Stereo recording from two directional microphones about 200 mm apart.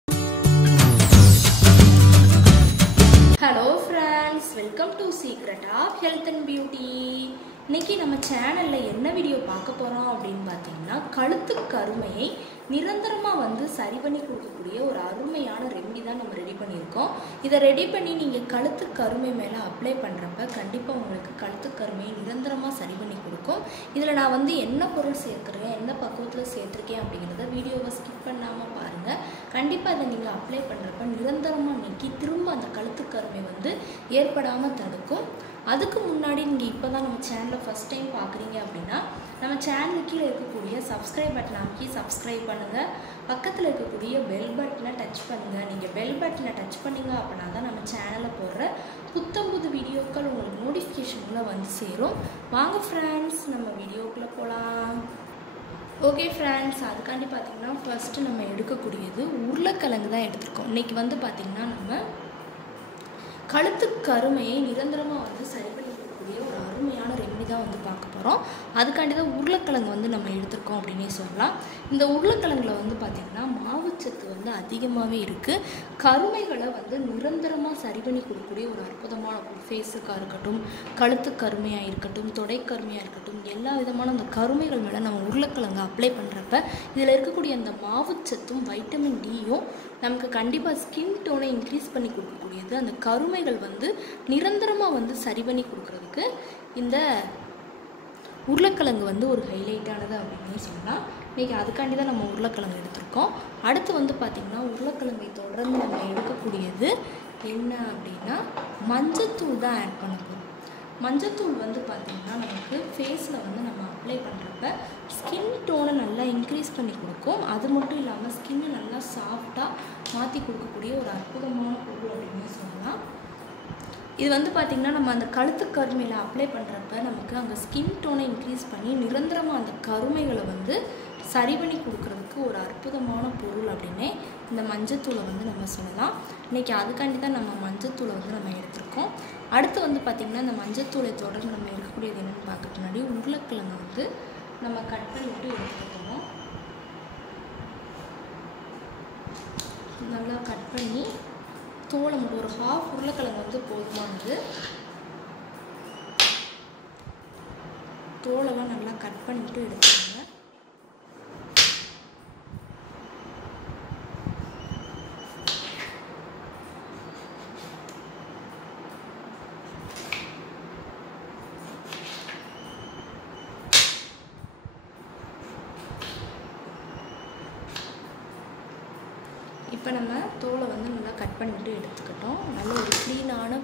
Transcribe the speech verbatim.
Hello friends, welcome to Secret of Health and Beauty. இன்னைக்கு நம்ம சேனல்ல என்ன வீடியோ பார்க்க போறோம் அப்படினு பாத்தீங்கன்னா கழுத்து கருமையை நிரந்தரமா வந்து சரி பண்ணி கொடுக்கக்கூடிய ஒரு அருமையான ரெமெடி தான் நம்ம ரெடி பண்ணியிருக்கோம். இத ரெடி பண்ணி நீங்க கழுத்து கருமை மேல அப்ளை பண்றப்ப கண்டிப்பா உங்களுக்கு கழுத்து கருமையை நிரந்தரமா சரி பண்ணி கொடுக்கும். இதுல நான் வந்து என்ன பொருள் சேர்க்கிறேன், என்ன பக்குவத்துல சேர்த்திருக்கேன் அப்படிங்கறத வீடியோவை ஸ்கிப் பண்ணாம பாருங்க. கண்டிப்பா அதை நீங்க அப்ளை பண்றப்ப நிரந்தரமா நீக்கி திரும்ப அந்த கழுத்து கருமை வந்து ஏற்படாம தடுக்கும். அதுக்கு முன்னாடி நீங்க இப்போதான் நம்ம சேனலை ஃபர்ஸ்ட் டைம் பார்க்குறீங்க அப்படின்னா நம்ம சேனலுக்கு இருக்கக்கூடிய சப்ஸ்கிரைப் பட்டன் அமைக்கி சப்ஸ்கிரைப் பண்ணுங்க. பக்கத்தில் இருக்கக்கூடிய பெல் பட்டனை டச் பண்ணுங்க. நீங்கள் பெல் பட்டனை டச் பண்ணீங்க அப்படின்னா தான் நம்ம சேனலில் போடுற புத்தம் புது வீடியோக்கள் உங்களுக்கு நோட்டிஃபிகேஷனில் வந்து சேரும். வாங்க ஃப்ரெண்ட்ஸ், நம்ம வீடியோக்குள்ளே போகலாம். ஓகே ஃப்ரெண்ட்ஸ், அதுக்காண்டி பார்த்தீங்கன்னா ஃபர்ஸ்ட்டு நம்ம எடுக்கக்கூடியது உருளைக்கிழங்கு தான் எடுத்துருக்கோம். இன்றைக்கி வந்து பார்த்திங்கன்னா நம்ம கழுத்து கருமையை நிரந்தரமாக வந்து சரி பண்ணி கொடுக்கக்கூடிய ஒரு அருமையான ரெமெடி தான் வந்து பார்க்க போகிறோம். அதுக்காண்டி தான் உருளைக்கிழங்கு வந்து நம்ம எடுத்துருக்கோம் அப்படின்னே சொல்லலாம். இந்த உருளைக்கிழங்குல வந்து பார்த்திங்கன்னா மாவுச்சத்து வந்து அதிகமாகவே இருக்குது. கருமைகளை வந்து நிரந்தரமாக சரி பண்ணி கொடுக்கக்கூடிய ஒரு அற்புதமான ஒரு ஃபேஸுக்காக இருக்கட்டும், கழுத்து கருமையாக இருக்கட்டும், தொடை கருமையாக இருக்கட்டும், எல்லா விதமான அந்த கருமைகள் மேலே நம்ம உருளைக்கிழங்கு அப்ளை பண்ணுறப்ப இதில் இருக்கக்கூடிய அந்த மாவுச்சத்தும் வைட்டமின் டியும் நமக்கு கண்டிப்பாக ஸ்கின் டோனை இன்க்ரீஸ் பண்ணி கொடுக்கக்கூடியது. அந்த கருமைகள் வந்து நிரந்தரமாக வந்து சரி பண்ணி கொடுக்குறதுக்கு இந்த உருளைக்கிழங்கு வந்து ஒரு ஹைலைட்டானது அப்படின்னு சொல்லலாம். இன்றைக்கி அதுக்காண்டி தான் நம்ம உருளைக்கிழங்கு எடுத்திருக்கோம். அடுத்து வந்து பார்த்திங்கன்னா உருளைக்கிழங்கை தொடர்ந்து நம்ம எடுக்கக்கூடியது என்ன அப்படின்னா மஞ்சத்தூள் தான் ஆட் பண்ண போகிறோம். மஞ்சத்தூள் வந்து பார்த்திங்கன்னா நமக்கு ஃபேஸில் வந்து நம்ம அப்ளை பண்ணுறப்ப ஸ்கின் டோனை நல்லா இன்க்ரீஸ் பண்ணி கொடுக்கும். அது மட்டும் இல்லாமல் ஸ்கின்னை நல்லா சாஃப்டாக மாற்றி கொடுக்கக்கூடிய ஒரு அற்புதமான பொருள் அப்படின்னு சொல்லலாம். இது வந்து பார்த்திங்கன்னா நம்ம அந்த கழுத்து கருமையில் அப்ளை பண்ணுறப்ப நமக்கு அந்த ஸ்கின் டோனை இன்க்ரீஸ் பண்ணி நிரந்தரமாக அந்த கருமைகளை வந்து சரி பண்ணி கொடுக்குறதுக்கு ஒரு அற்புதமான பொருள் அப்படின்னே இந்த மஞ்சத்தூளை வந்து நம்ம சொல்லலாம். இன்றைக்கி அதுக்காண்டி தான் நம்ம மஞ்சத்தூளை வந்து நம்ம எடுத்திருக்கோம். அடுத்து வந்து பார்த்திங்கன்னா இந்த மஞ்சத்தூளை தொடர்ந்து நம்ம எடுக்கக்கூடியது என்னென்னு பார்க்க முன்னாடி உருளைக்கிழங்கு வந்து நம்ம கட் பண்ணிவிட்டு எடுத்துக்கணும். நல்லா கட் பண்ணி தோலை மட்டும் ஒரு ஹாஃப் உருளைக்கிழங்கு வந்து போதுமானது. தோலெல்லாம் நல்லா கட் பண்ணிவிட்டு எடுத்துக்கோங்க. இப்போ நம்ம தோலை வந்து நல்லா கட் பண்ணிவிட்டு எடுத்துக்கிட்டோம். நல்ல ஒரு க்ளீனான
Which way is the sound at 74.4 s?
55° left (ahead or behind).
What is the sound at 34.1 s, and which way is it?
A woman's voice, 55° right (ahead or behind).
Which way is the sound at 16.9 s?
55° right (ahead or behind).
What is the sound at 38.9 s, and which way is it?
A woman's voice, 55° right (ahead or behind).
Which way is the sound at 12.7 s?
50° right (ahead or behind).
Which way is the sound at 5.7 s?
50° right (ahead or behind).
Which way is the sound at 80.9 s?
55° left (ahead or behind).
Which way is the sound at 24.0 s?
55° right (ahead or behind).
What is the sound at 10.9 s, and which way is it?
A woman's voice, 55° right (ahead or behind).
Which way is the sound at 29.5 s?
55° right (ahead or behind).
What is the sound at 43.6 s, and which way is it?
A woman's voice, 55° right (ahead or behind).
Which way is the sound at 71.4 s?
55° left (ahead or behind).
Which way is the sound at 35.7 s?
55° right (ahead or behind).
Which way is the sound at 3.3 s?
50° right (ahead or behind).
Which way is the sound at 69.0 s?
55° left (ahead or behind).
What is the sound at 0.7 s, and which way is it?
Music, centre (ahead or behind).